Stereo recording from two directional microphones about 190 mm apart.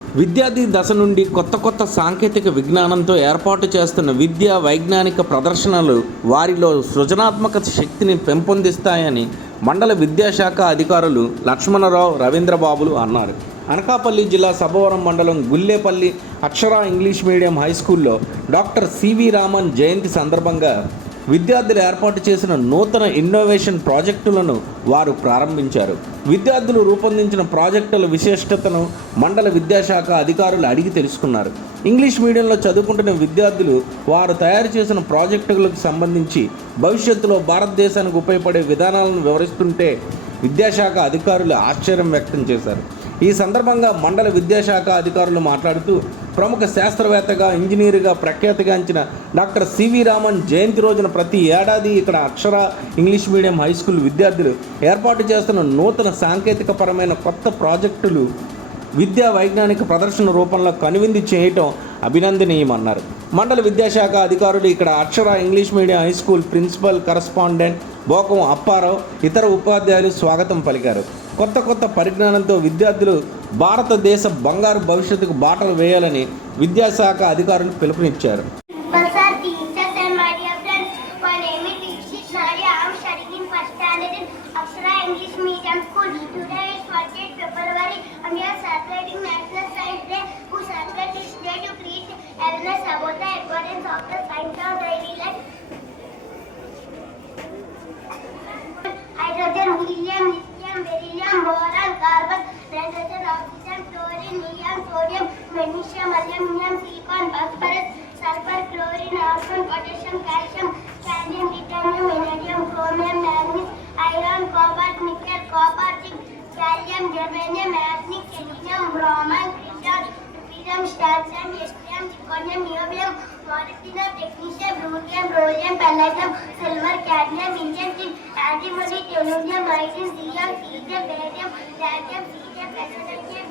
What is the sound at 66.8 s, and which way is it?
A man's voice, 40° right (ahead or behind).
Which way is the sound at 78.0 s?
35° right (ahead or behind).